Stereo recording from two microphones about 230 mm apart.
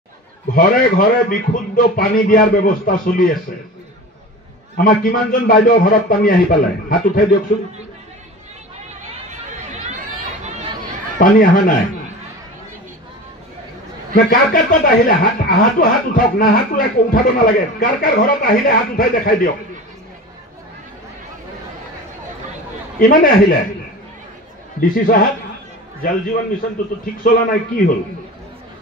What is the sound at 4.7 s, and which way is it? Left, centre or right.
A man's voice, left.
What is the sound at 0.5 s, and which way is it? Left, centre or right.
A man's voice, left.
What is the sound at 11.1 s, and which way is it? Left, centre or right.
A man's voice, left.